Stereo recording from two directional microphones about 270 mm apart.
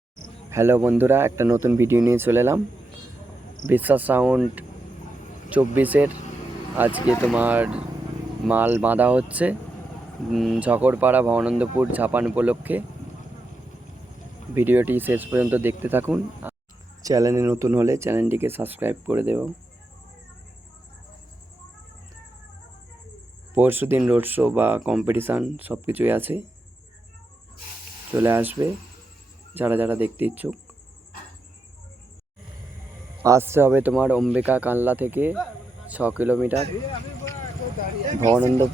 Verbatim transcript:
Hello বন্ধুরা, একটা নতুন ভিডিও নিয়ে চলে এলাম। বিশ্বাস সাউন্ড চব্বিশের আজকে তোমার মাল বাঁধা হচ্ছে ঝকড়পাড়া ভবানন্দপুর ছাপান উপলক্ষে। ভিডিওটি শেষ পর্যন্ত দেখতে থাকুন। চ্যানেলে নতুন হলে চ্যানেলটিকে সাবস্ক্রাইব করে দেব। পরশু দিন রোড শো বা কম্পিটিশান সব কিছুই আছে, চলে আসবে যারা যারা দেখতে ইচ্ছুক। আসতে হবে তোমার অম্বিকা কানলা থেকে ছ কিলোমিটার, ভবানন্দপুর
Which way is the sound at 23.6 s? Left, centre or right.
Centre.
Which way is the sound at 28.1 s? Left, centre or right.
Centre.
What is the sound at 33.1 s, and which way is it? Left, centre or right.
Speech, centre.